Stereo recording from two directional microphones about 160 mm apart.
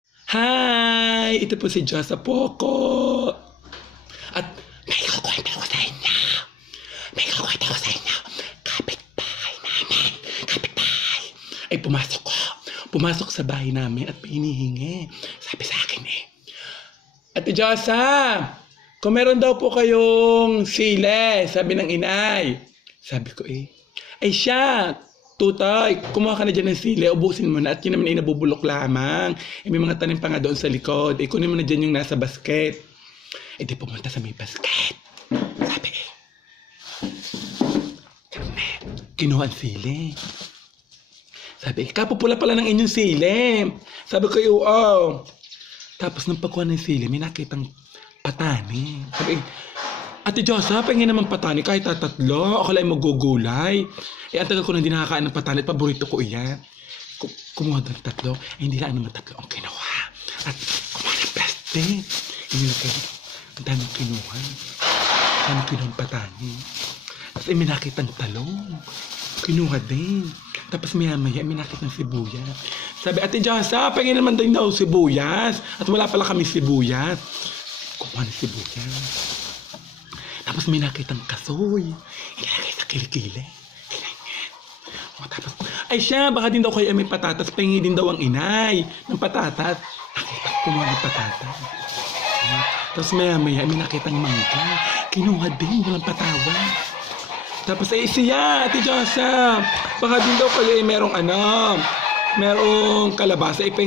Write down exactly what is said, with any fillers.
Hi! Ito po si Josa Poco. At may kukwento ko sa inyo. May kukwento ko sa inyo. Kapitbahay namin. Kapitbahay. Ay pumasok ko. Pumasok sa bahay namin at may hinihingi. Sabi sa akin eh. Ate Josa, kung meron daw po kayong sile, sabi ng inay. Sabi ko eh. Ay siya. Tutay, kumuha ka na dyan ng sili, ubusin mo na at yun naman ay nabubulok lamang. E may mga tanim pa nga doon sa likod. E kunin mo na dyan yung nasa basket. E di pumunta sa may basket. Sabi eh. Kinuha ang sili. Sabi eh, kapupula pala ng inyong sili. Sabi ko, oo. Tapos nang pagkuha ng sili, may nakitang patani. Sabi eh, Ate Josa, pahingin naman patani kahit tatatlo. Ako lang magugulay. Eh, ang tagal ko na hindi nakakain ng patani at paborito ko iyan. Kumuha doon tatlo. Eh, hindi lang naman tatlo ang kinuha. At kumuha ng plastic. Hindi na kayo. Ang daming kinuha. Ang daming kinuha ng patani. At eh, may nakitang talong. Kinuha din. Tapos maya-maya, may nakitang sibuyas. Sabi, Ate Josa, pahingin naman din daw sibuyas. At wala pala kami sibuyas. Kumuha ng sibuyas. Tapos may nakitang kasoy. Ilalagay sa kilikili. O, tapos, ay siya, baka din daw kayo may patatas. Pahingi din daw ang inay ng patatas. Nakita ko kumuha ng patatas. Tapos maya maya may nakitang mangga. Kinuha din, walang patawa. Tapos ay siya, Ate Josa, baka din daw kayo ay merong ano, merong kalabasa.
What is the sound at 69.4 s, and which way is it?
A man's voice, centre (ahead or behind).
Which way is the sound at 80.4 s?
10° right (ahead or behind).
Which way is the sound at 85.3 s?
10° right (ahead or behind).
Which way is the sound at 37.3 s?
25° left (ahead or behind).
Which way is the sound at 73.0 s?
10° right (ahead or behind).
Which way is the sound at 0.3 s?
Centre (ahead or behind).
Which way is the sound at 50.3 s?
10° right (ahead or behind).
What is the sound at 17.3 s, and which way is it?
A man's voice, centre (ahead or behind).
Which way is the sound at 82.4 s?
15° right (ahead or behind).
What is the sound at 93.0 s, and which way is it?
A man's voice, 10° right (ahead or behind).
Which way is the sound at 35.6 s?
15° right (ahead or behind).